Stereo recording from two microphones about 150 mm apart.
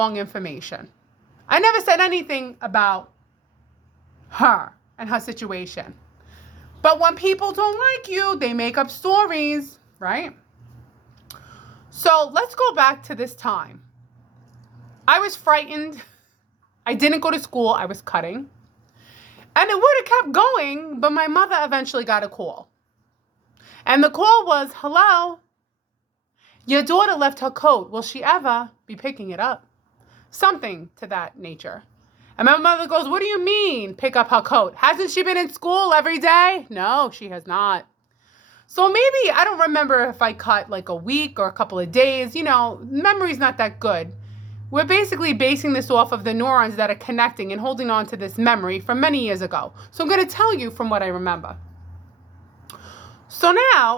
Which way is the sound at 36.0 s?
55° left (ahead or behind).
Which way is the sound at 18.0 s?
50° left (ahead or behind).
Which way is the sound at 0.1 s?
60° left (ahead or behind).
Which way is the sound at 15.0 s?
50° left (ahead or behind).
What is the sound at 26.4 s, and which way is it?
A woman's voice, 55° left (ahead or behind).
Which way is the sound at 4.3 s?
50° left (ahead or behind).